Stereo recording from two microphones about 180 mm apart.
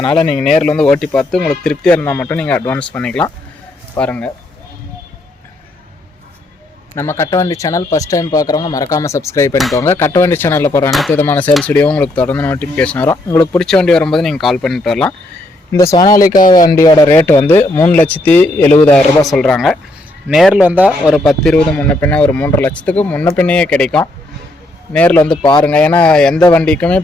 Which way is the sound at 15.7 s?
20° left (ahead or behind).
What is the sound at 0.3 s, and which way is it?
Speech, 5° left (ahead or behind).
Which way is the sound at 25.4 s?
25° left (ahead or behind).